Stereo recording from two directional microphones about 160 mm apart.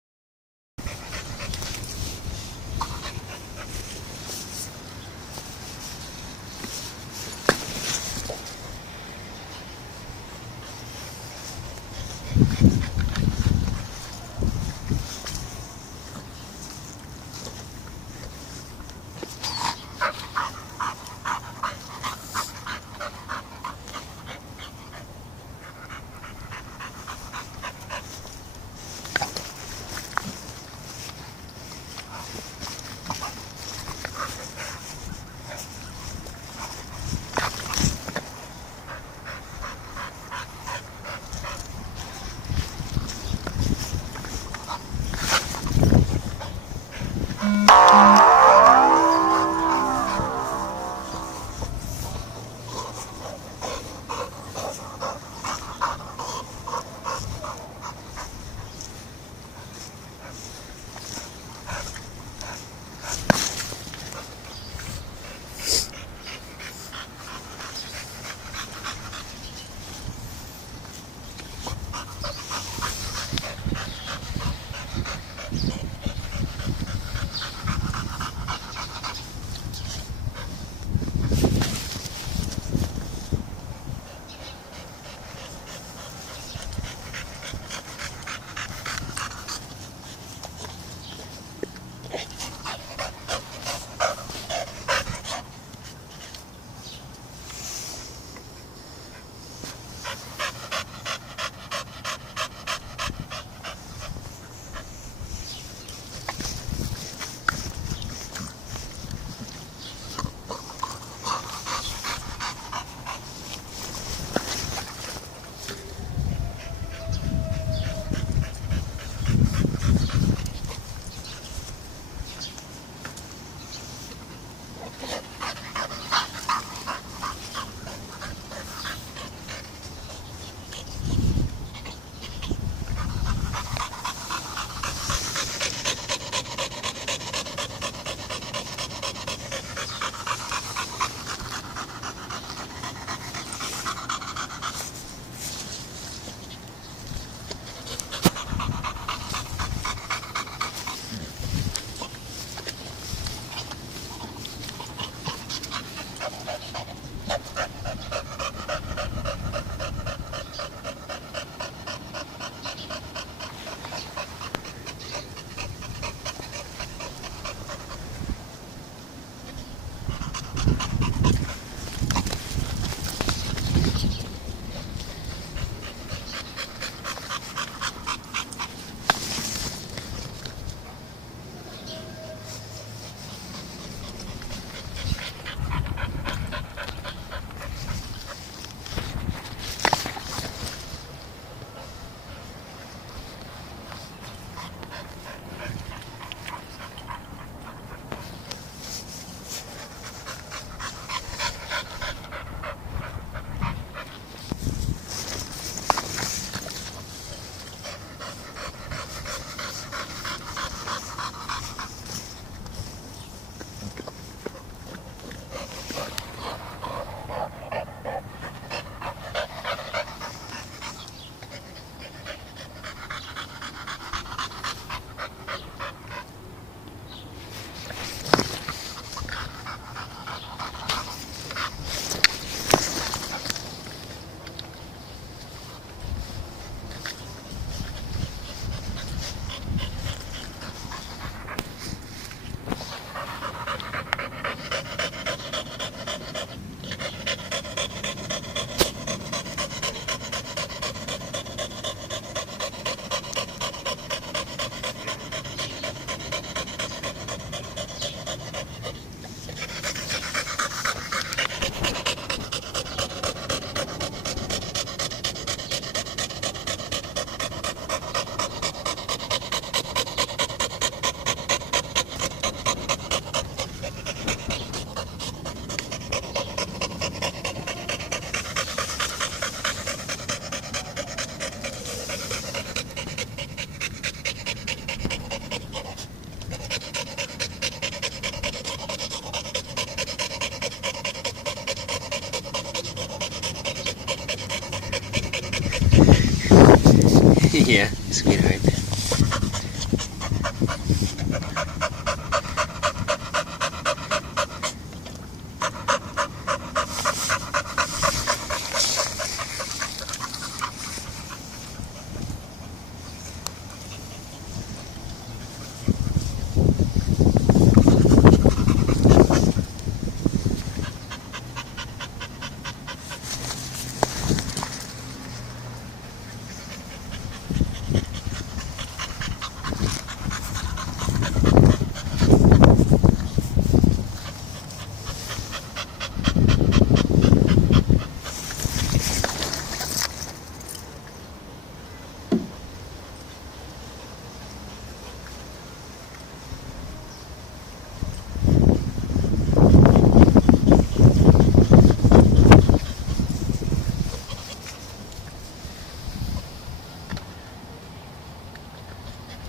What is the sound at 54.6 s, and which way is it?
Dog, 15° left (ahead or behind).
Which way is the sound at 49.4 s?
40° left (ahead or behind).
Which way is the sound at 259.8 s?
Centre (ahead or behind).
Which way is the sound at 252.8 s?
35° right (ahead or behind).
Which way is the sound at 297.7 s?
Centre (ahead or behind).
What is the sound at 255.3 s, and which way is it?
Pant, 25° right (ahead or behind).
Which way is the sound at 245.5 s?
30° right (ahead or behind).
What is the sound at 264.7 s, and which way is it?
Dog, 25° right (ahead or behind).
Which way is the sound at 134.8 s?
Centre (ahead or behind).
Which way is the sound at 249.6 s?
30° right (ahead or behind).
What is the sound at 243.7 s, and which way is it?
Pant, 10° right (ahead or behind).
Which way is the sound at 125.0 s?
5° left (ahead or behind).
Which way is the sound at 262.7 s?
10° right (ahead or behind).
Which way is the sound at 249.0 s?
15° right (ahead or behind).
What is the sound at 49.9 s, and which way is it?
Music, 35° left (ahead or behind).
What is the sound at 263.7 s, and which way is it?
Dog, 10° right (ahead or behind).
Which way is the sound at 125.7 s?
10° right (ahead or behind).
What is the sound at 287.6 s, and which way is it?
Dog, 5° right (ahead or behind).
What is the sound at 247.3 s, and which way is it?
Dog, 30° right (ahead or behind).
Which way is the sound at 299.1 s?
Centre (ahead or behind).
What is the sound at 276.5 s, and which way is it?
Dog, 10° right (ahead or behind).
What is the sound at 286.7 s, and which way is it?
Pant, 5° right (ahead or behind).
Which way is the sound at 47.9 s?
50° left (ahead or behind).